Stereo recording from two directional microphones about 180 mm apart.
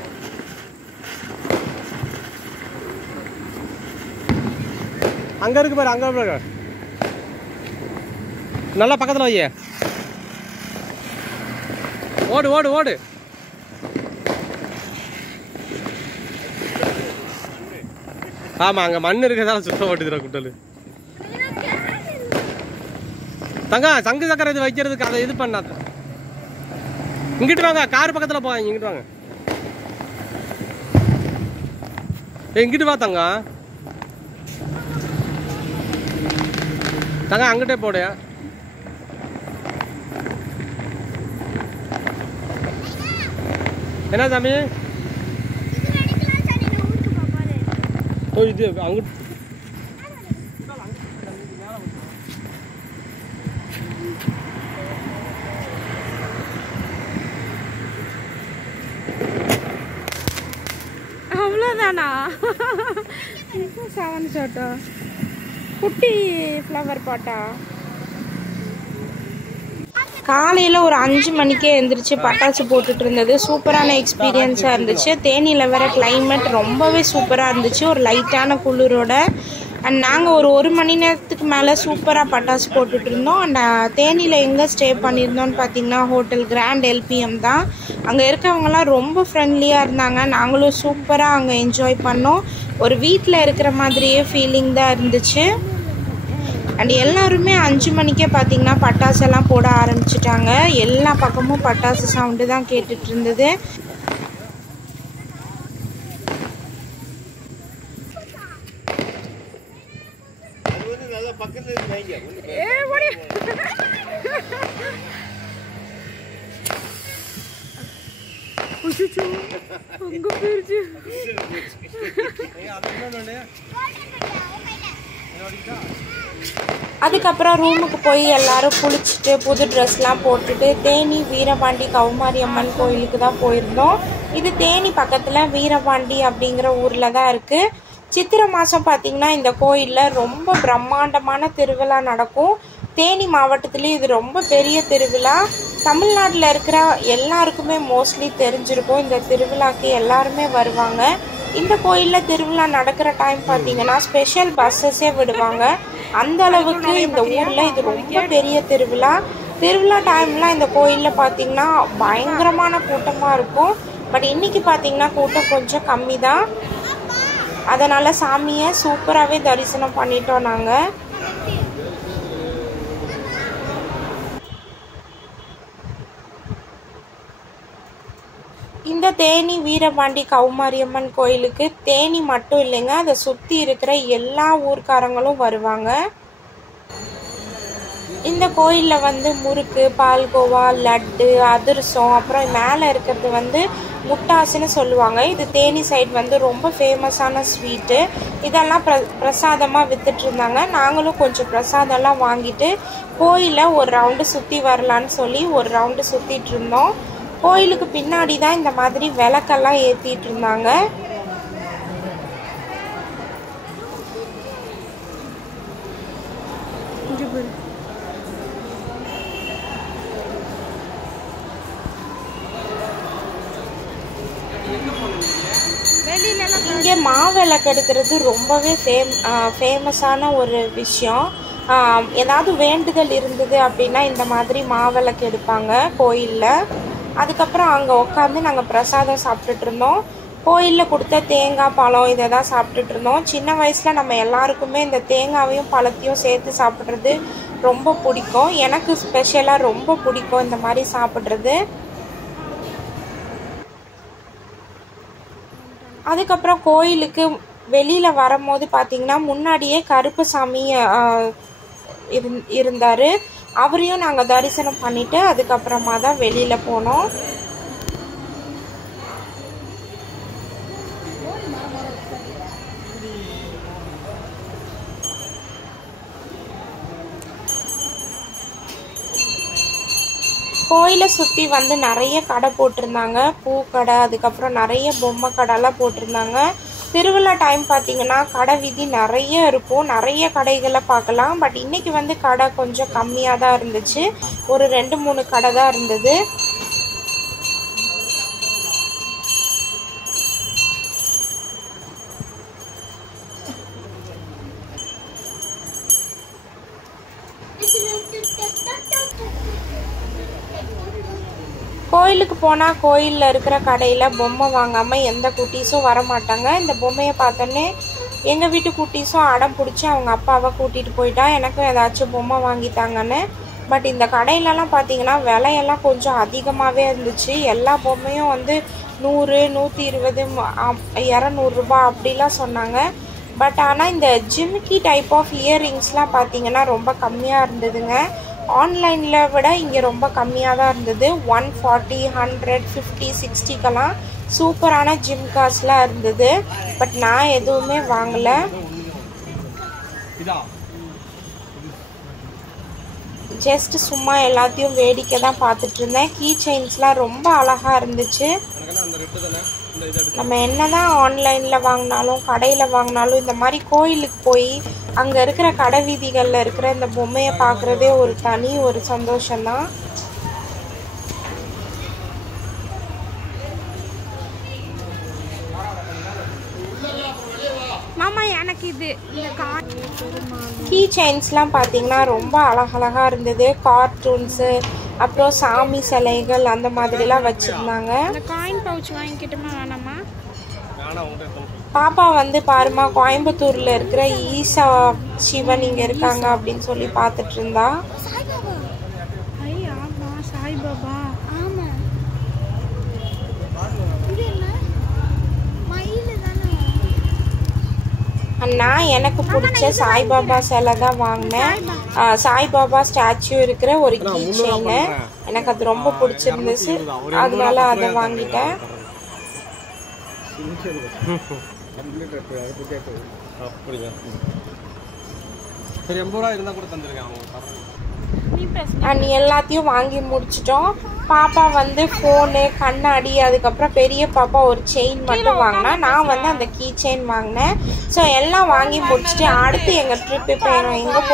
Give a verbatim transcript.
அங்க இருக்கு பாரு, அங்க பாரு. நல்லா பக்கத்துல வையே. ஓடு ஓடு ஓடு. ஆமா, அங்க மண் இருக்கதால சுத்தம் ஓட்டுதுடா குட்டல். தங்க சங்கு சக்கரை இது வைக்கிறதுக்கு அதை இது பண்ணாத. இங்கிட்டு வாங்க, கார் பக்கத்துல போவாங்க. இங்கிட்டு வாங்க. ஏ இங்கிட்டு வா தங்க. தங்க அங்கிட்டே போடையா. என்ன சாமி? ஓ இது அங்கிட்டு அவ்வளோதானா? செவன் ஷாட்டா? குட்டி ஃப்ளவர் பாட்டா? காலையில் ஒரு அஞ்சு மணிக்கே எழுந்திரிச்சு பட்டாசு போட்டுட்டு இருந்தது. சூப்பரான எக்ஸ்பீரியன்ஸாக இருந்துச்சு. தேனியில் வர கிளைமேட் ரொம்பவே சூப்பராக இருந்துச்சு, ஒரு லைட்டான குளிரோட. அண்ட் நாங்கள் ஒரு ஒரு மணி நேரத்துக்கு மேலே சூப்பராக பட்டாசு போட்டுட்டு இருந்தோம். அண்ட் தேனியில் எங்கே ஸ்டே பண்ணியிருந்தோன்னு பார்த்தீங்கன்னா ஹோட்டல் கிராண்ட் எல்பிஎம் தான். அங்கே இருக்கவங்கலாம் ரொம்ப ஃப்ரெண்ட்லியாக இருந்தாங்க. நாங்களும் சூப்பராக அங்கே என்ஜாய் பண்ணோம். ஒரு வீட்டில் இருக்கிற மாதிரியே ஃபீலிங் தான் இருந்துச்சு. அண்ட் எல்லாருமே அஞ்சு மணிக்கே பார்த்தீங்கன்னா பட்டாசெல்லாம் போட ஆரம்பிச்சிட்டாங்க. எல்லா பக்கமும் பட்டாசு சவுண்டு தான் கேட்டுட்டு இருந்தது. அதுக்கப்புறம் ரூமுக்கு போய் எல்லாரும் குளிச்சுட்டு புது ட்ரெஸ்லாம் போட்டுட்டு தேனி வீரபாண்டி கௌமாரி அம்மன் கோயிலுக்கு தான் போயிருந்தோம். இது தேனி பக்கத்தில் வீரபாண்டி அப்படிங்கிற ஊரில் தான் இருக்குது. சித்திரை மாதம் பார்த்திங்கன்னா இந்த கோயிலில் ரொம்ப பிரம்மாண்டமான திருவிழா நடக்கும். தேனி மாவட்டத்துலேயும் இது ரொம்ப பெரிய திருவிழா. தமிழ்நாட்டில் இருக்கிற எல்லாருக்குமே மோஸ்ட்லி தெரிஞ்சிருக்கும். இந்த திருவிழாக்கு எல்லாருமே வருவாங்க. இந்த கோயிலில் திருவிழா நடக்கிற டைம் பார்த்திங்கன்னா ஸ்பெஷல் பஸ்ஸஸே விடுவாங்க. அந்த அளவுக்கு இந்த ஊரில் இது ரொம்ப பெரிய திருவிழா. திருவிழா டைம்லாம் இந்த கோயிலில் பார்த்திங்கன்னா பயங்கரமான கூட்டமாக இருக்கும். பட் இன்றைக்கி பார்த்திங்கன்னா கூட்டம் கொஞ்சம் கம்மி தான். அதனால் சாமியை சூப்பராகவே தரிசனம் பண்ணிட்டோம் நாங்கள். இந்த தேனி வீரபாண்டி கௌமாரியம்மன் கோயிலுக்கு தேனி மட்டும் இல்லைங்க, அதை சுற்றி இருக்கிற எல்லா ஊர்க்காரங்களும் வருவாங்க. இந்த கோயிலில் வந்து முறுக்கு, பால்கோவா, லட்டு, அதிரசம், அப்புறம் மேலே இருக்கிறது வந்து முட்டாசுன்னு சொல்லுவாங்க. இது தேனி சைடு வந்து ரொம்ப ஃபேமஸான ஸ்வீட்டு. இதெல்லாம் பிர பிரசாதமாக வித்துட்டு இருந்தாங்க. நாங்களும் கொஞ்சம் பிரசாதம்லாம் வாங்கிட்டு கோயிலை ஒரு ரவுண்டு சுற்றி வரலான்னு சொல்லி ஒரு ரவுண்டு சுற்றிட்டு இருந்தோம். கோயிலுக்கு பின்னாடி தான் இந்த மாதிரி விளக்கெல்லாம் ஏற்றிட்டு இருந்தாங்க. இங்கே மாவிளக்கு எடுக்கிறது ரொம்பவே ஃபேம் ஃபேமஸான ஒரு விஷயம். ஏதாவது வேண்டுதல் இருந்தது அப்படின்னா இந்த மாதிரி மாவிளக்கு எடுப்பாங்க கோயிலில். அதுக்கப்புறம் அங்கே உட்காந்து நாங்கள் பிரசாதம் சாப்பிட்டுட்டு இருந்தோம். கோயிலில் கொடுத்த தேங்காய் பழம் இதை தான் சாப்பிட்டுட்டு இருந்தோம். சின்ன வயசில் நம்ம எல்லாருக்குமே இந்த தேங்காவையும் பழத்தையும் சேர்த்து சாப்பிட்றது ரொம்ப பிடிக்கும். எனக்கு ஸ்பெஷலாக ரொம்ப பிடிக்கும் இந்த மாதிரி சாப்பிட்றது. அதுக்கப்புறம் கோயிலுக்கு வெளியில் வரும்போது பார்த்திங்கன்னா முன்னாடியே கருப்பு சாமி இருந்தார். அவரையும் நாங்கள் தரிசனம் பண்ணிவிட்டு அதுக்கப்புறமா தான் வெளியில் போனோம். கோயிலை சுற்றி வந்து நிறைய கடை போட்டிருந்தாங்க. பூக்கடை, அதுக்கப்புறம் நிறைய பொம்மை கடைலாம் போட்டிருந்தாங்க. திருவிழா டைம் பார்த்திங்கன்னா கடை வீதி நிறைய இருக்கும், நிறைய கடைகளை பார்க்கலாம். பட் இன்றைக்கி வந்து கடை கொஞ்சம் கம்மியாக தான் இருந்துச்சு, ஒரு ரெண்டு மூணு கடை தான் இருந்தது. கோயிலுக்கு போனால் கோயிலில் இருக்கிற கடையில் பொம்மை வாங்காமல் எந்த குட்டீஸும் வரமாட்டாங்க. இந்த பொம்மையை பார்த்தோன்னே எங்கள் வீட்டு குட்டீஸும் அடம் பிடிச்சி அவங்க அப்பாவை கூட்டிகிட்டு போயிட்டா எனக்கும் ஏதாச்சும் பொம்மை வாங்கிட்டாங்கன்னு. பட் இந்த கடையிலலாம் பார்த்தீங்கன்னா விலையெல்லாம் கொஞ்சம் அதிகமாகவே இருந்துச்சு. எல்லா பொம்மையும் வந்து நூறு நூற்றி இருபது இரநூறுபா அப்படிலாம் சொன்னாங்க. பட் ஆனால் இந்த ஜிமிக்கி டைப் ஆஃப் இயர்ரிங்ஸ்லாம் பார்த்தீங்கன்னா ரொம்ப கம்மியாக இருந்ததுங்க. ஆன்லைனில் விட இங்கே ரொம்ப கம்மியாக தான் இருந்தது. ஒன் ஃபார்ட்டி ஹண்ட்ரட் ஃபிஃப்டி சிக்ஸ்டிக்கெல்லாம் சூப்பரான ஜிம்காஸ்லாம் இருந்தது. பட் நான் எதுவுமே வாங்கலை. ஜஸ்ட் சும்மா எல்லாத்தையும் வேடிக்கை தான் பார்த்துட்டு இருந்தேன். கீ செயின்ஸ்லாம் ரொம்ப அழகாக இருந்துச்சு. நம்ம என்னதான் ஆன்லைனில் வாங்கினாலும் கடையில் வாங்கினாலும் இந்த மாதிரி கோயிலுக்கு போய் அங்கே இருக்கிற கடை வீதிகளில் இருக்கிற இந்த பொம்மையை பார்க்குறதே ஒரு தனி ஒரு சந்தோஷம்தான். மாமா எனக்கு இது கீ செயின்ஸ்லாம் பார்த்தீங்கன்னா ரொம்ப அழகழகாக இருந்தது. கார்ட்டூன்ஸு, அப்புறம் சாமி சிலைகள் அந்த மாதிரிலாம் வச்சுருந்தாங்க. காயின் பவுச் வாங்கிக்கிட்டோமா வேணாமா? பாப்பா வந்து பாருமா கோயம்புத்தூரில் இருக்கிற ஈசா சிவன் இங்கே இருக்காங்க அப்படின்னு சொல்லி பார்த்துட்டு இருந்தா. சாய்பாபா நான் எனக்கு பிடிச்ச சாய்பாபா சிலை தான் வாங்கினேன். சாய்பாபா ஸ்டாச்சு இருக்கிற ஒரு கீ செயின் எனக்கு அது ரொம்ப பிடிச்சிருந்துச்சு, அதனால அதை வாங்கிட்டேன். அண்ட் எல்லாத்தையும் வாங்கி முடிச்சிட்டோம். பாப்பா வந்து ஃபோனு, கண்ணாடி, அதுக்கப்புறம் பெரிய பாப்பா ஒரு செயின் மட்டும் வாங்கினா, நான் வந்து அந்த கீ செயின் வாங்கினேன். ஸோ எல்லாம் வாங்கி முடிச்சுட்டு அடுத்து எங்கள் ட்ரிப் இப்போ எங்கே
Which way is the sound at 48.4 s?
40° right (ahead or behind).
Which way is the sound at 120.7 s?
10° left (ahead or behind).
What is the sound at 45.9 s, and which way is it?
Vehicle, 50° left (ahead or behind).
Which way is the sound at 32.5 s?
Centre (ahead or behind).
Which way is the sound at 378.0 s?
10° left (ahead or behind).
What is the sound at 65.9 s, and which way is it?
Speech, 10° left (ahead or behind).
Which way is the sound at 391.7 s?
10° left (ahead or behind).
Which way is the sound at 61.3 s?
Centre (ahead or behind).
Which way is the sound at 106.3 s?
5° right (ahead or behind).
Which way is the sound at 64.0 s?
10° left (ahead or behind).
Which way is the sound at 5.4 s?
15° left (ahead or behind).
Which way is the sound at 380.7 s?
10° left (ahead or behind).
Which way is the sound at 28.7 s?
10° left (ahead or behind).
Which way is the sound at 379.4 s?
5° left (ahead or behind).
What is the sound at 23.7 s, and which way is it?
Speech, centre (ahead or behind).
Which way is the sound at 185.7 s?
10° left (ahead or behind).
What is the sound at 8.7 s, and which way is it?
Speech, 5° left (ahead or behind).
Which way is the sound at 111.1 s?
50° left (ahead or behind).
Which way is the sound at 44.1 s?
5° left (ahead or behind).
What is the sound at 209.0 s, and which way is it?
A woman's voice, 10° left (ahead or behind).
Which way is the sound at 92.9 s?
10° left (ahead or behind).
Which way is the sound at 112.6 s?
5° left (ahead or behind).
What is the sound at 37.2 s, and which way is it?
Speech, 5° left (ahead or behind).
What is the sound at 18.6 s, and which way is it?
Speech, centre (ahead or behind).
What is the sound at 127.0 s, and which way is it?
Speech, 10° left (ahead or behind).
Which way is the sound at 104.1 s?
10° right (ahead or behind).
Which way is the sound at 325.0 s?
10° left (ahead or behind).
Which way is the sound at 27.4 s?
Centre (ahead or behind).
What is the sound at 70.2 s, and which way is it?
A woman's voice, 5° left (ahead or behind).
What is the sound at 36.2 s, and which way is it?
Music, 15° left (ahead or behind).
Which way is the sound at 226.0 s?
Centre (ahead or behind).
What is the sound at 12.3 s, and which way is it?
Speech, centre (ahead or behind).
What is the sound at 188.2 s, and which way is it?
A woman's voice, 10° left (ahead or behind).